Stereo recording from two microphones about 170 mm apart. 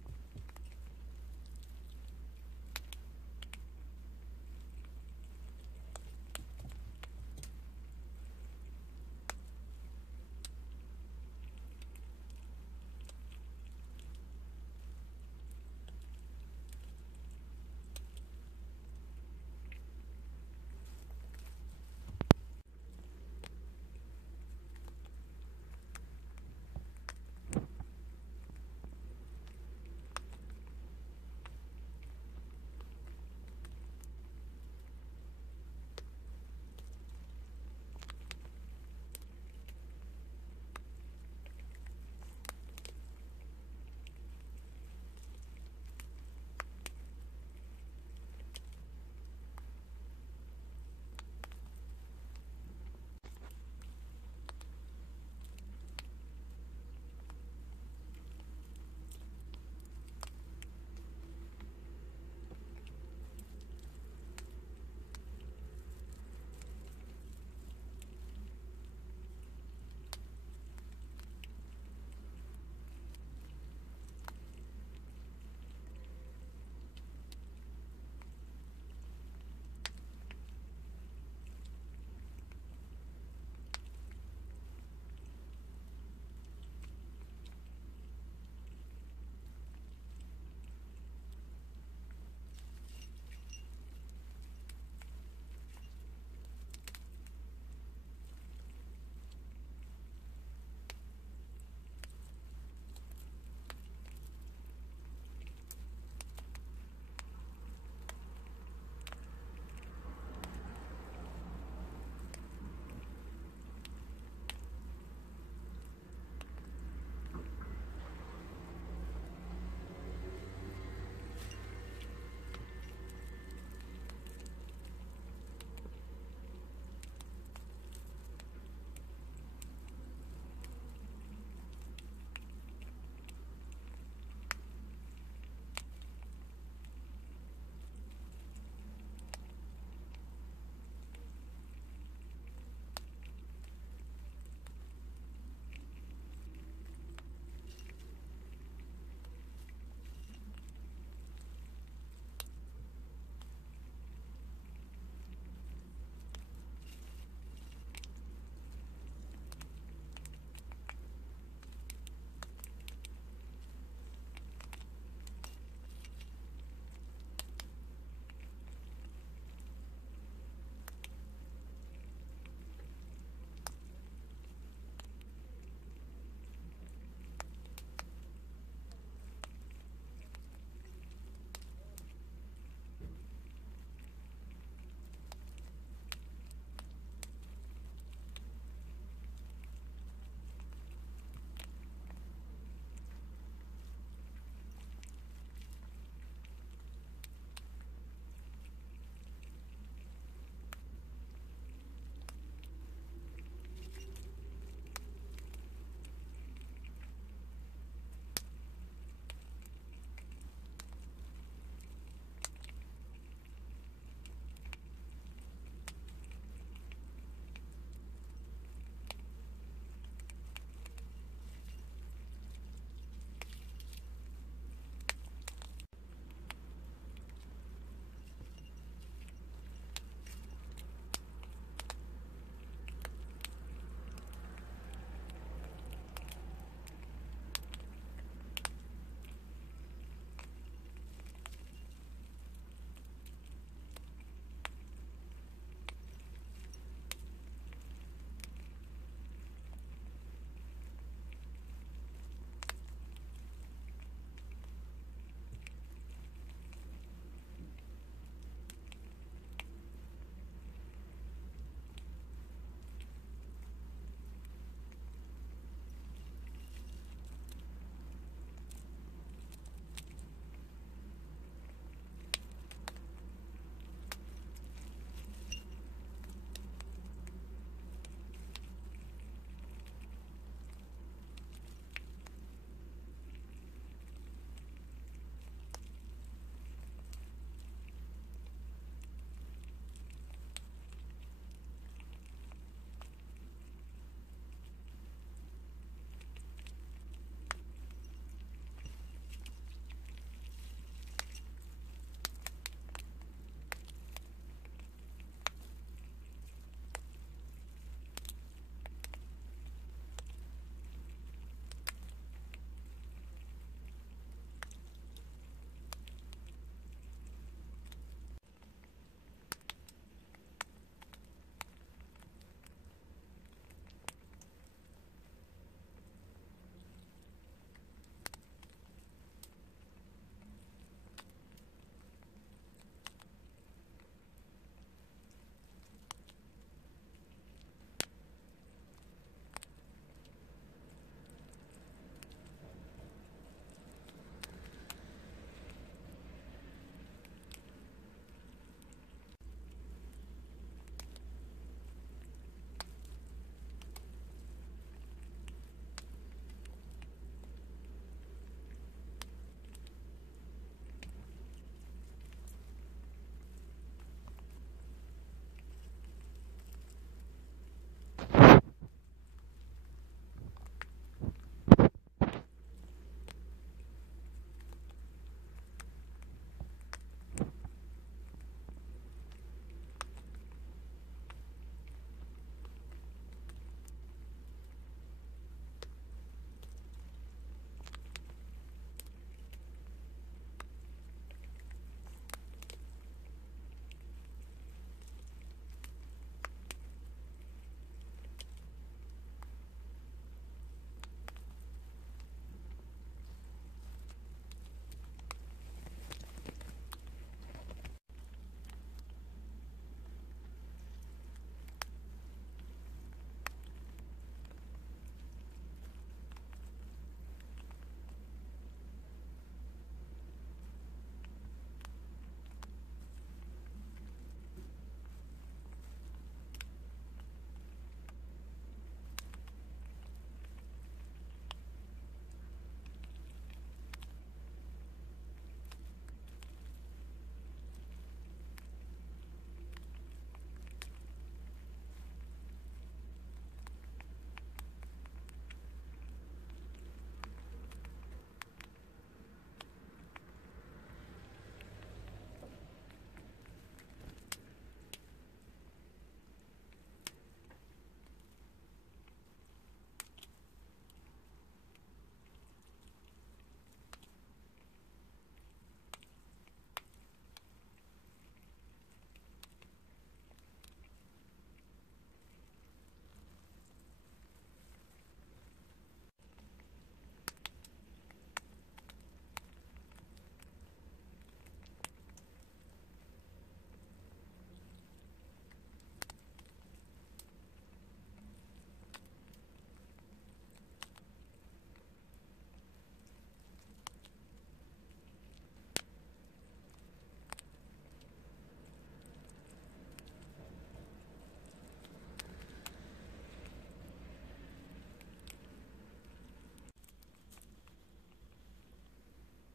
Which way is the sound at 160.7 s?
20° left (ahead or behind).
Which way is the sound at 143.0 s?
10° left (ahead or behind).